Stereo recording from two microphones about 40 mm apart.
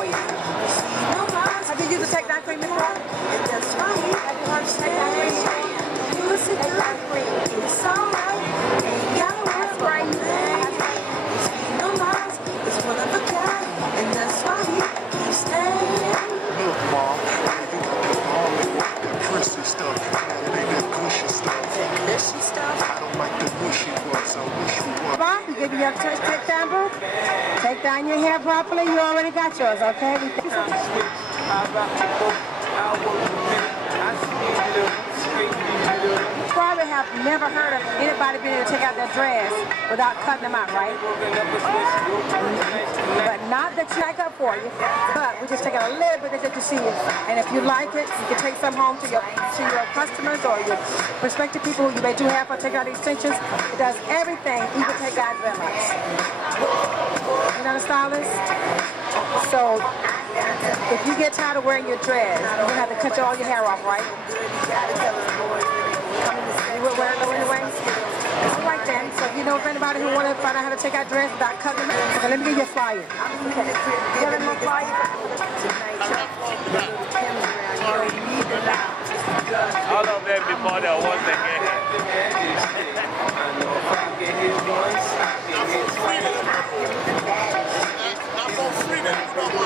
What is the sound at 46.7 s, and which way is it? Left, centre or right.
Speech, left.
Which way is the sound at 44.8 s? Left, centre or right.
Left.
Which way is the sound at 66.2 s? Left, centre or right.
Left.